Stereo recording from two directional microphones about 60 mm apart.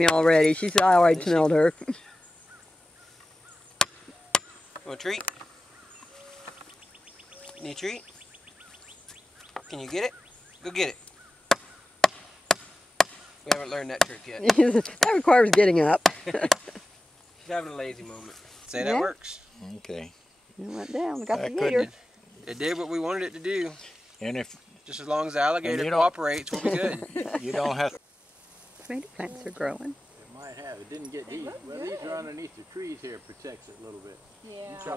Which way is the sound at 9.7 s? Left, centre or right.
Centre.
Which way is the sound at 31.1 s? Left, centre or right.
Right.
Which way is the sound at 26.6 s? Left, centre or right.
Centre.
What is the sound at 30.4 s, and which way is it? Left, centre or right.
Speech, right.